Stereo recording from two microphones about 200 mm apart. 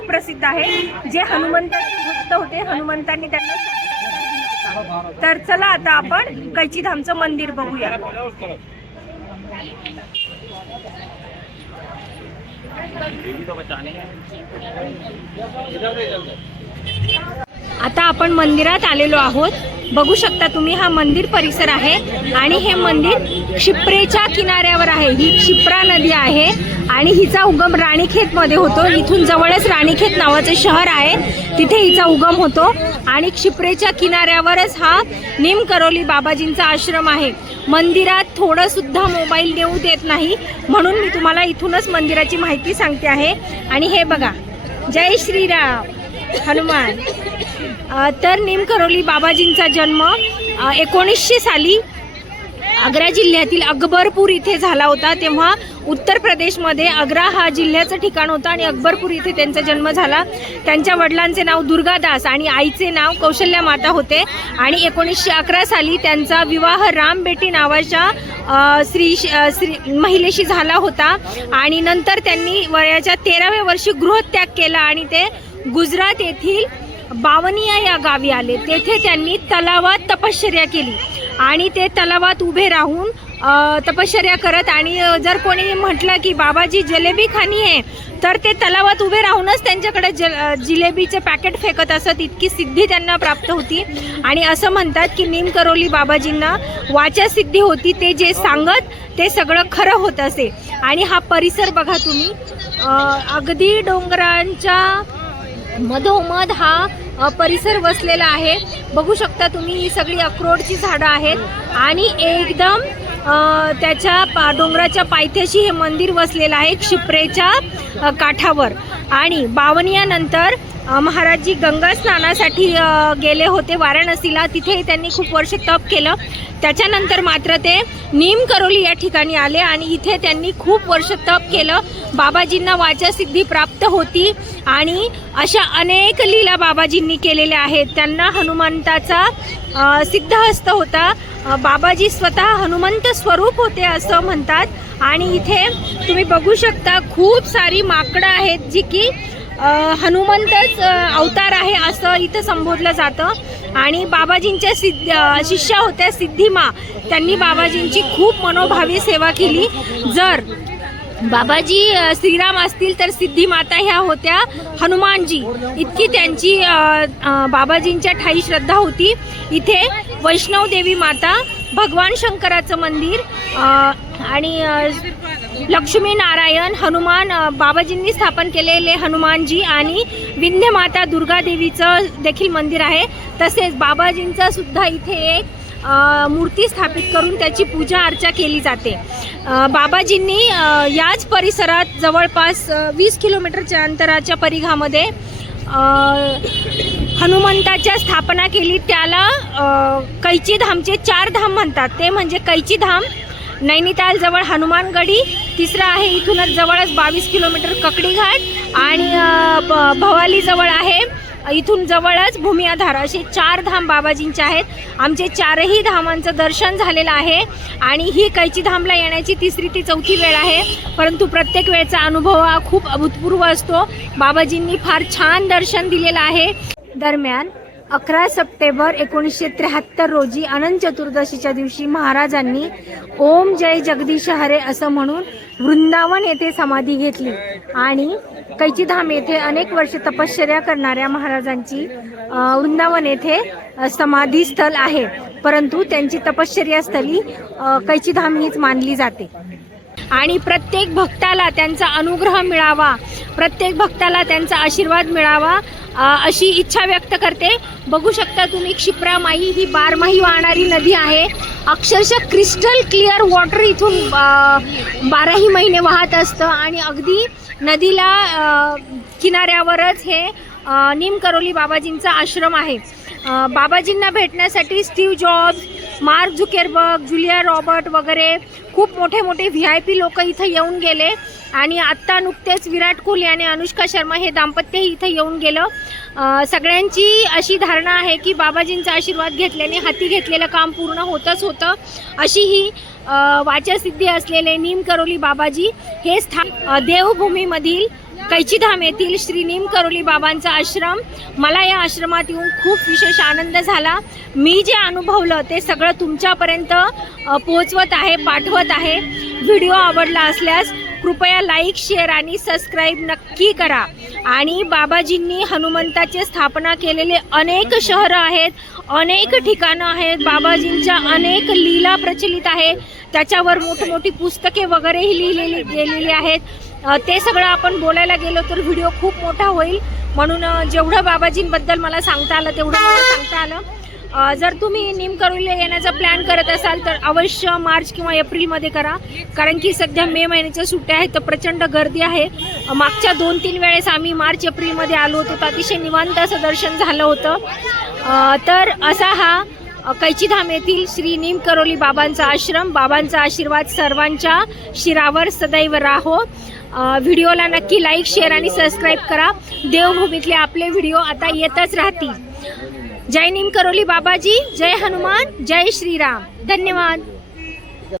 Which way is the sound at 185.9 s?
5° left (ahead or behind).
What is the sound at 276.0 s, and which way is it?
Speech, 5° left (ahead or behind).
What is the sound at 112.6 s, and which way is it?
A woman's voice, 5° left (ahead or behind).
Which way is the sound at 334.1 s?
5° left (ahead or behind).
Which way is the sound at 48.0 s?
Centre (ahead or behind).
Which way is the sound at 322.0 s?
Centre (ahead or behind).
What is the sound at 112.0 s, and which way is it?
A woman's voice, 40° left (ahead or behind).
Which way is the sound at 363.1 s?
Centre (ahead or behind).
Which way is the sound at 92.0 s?
Centre (ahead or behind).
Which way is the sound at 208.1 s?
Centre (ahead or behind).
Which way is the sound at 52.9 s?
5° left (ahead or behind).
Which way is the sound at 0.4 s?
10° left (ahead or behind).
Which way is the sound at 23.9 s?
Centre (ahead or behind).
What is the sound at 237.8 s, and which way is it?
A woman's voice, 15° left (ahead or behind).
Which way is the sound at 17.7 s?
5° left (ahead or behind).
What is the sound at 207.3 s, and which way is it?
Speech, 40° left (ahead or behind).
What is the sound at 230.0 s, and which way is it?
A woman's voice, 10° left (ahead or behind).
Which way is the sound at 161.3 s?
Centre (ahead or behind).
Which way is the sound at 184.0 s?
Centre (ahead or behind).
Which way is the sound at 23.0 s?
Centre (ahead or behind).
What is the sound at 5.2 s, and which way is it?
Speech, 10° left (ahead or behind).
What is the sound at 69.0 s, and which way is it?
Speech, centre (ahead or behind).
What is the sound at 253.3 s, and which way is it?
Speech, centre (ahead or behind).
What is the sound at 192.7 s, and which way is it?
A woman's voice, 15° right (ahead or behind).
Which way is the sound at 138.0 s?
Centre (ahead or behind).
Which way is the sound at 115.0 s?
Centre (ahead or behind).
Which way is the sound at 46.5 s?
Centre (ahead or behind).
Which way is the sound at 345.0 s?
Centre (ahead or behind).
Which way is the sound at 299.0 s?
Centre (ahead or behind).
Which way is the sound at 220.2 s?
Centre (ahead or behind).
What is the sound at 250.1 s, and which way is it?
A woman's voice, centre (ahead or behind).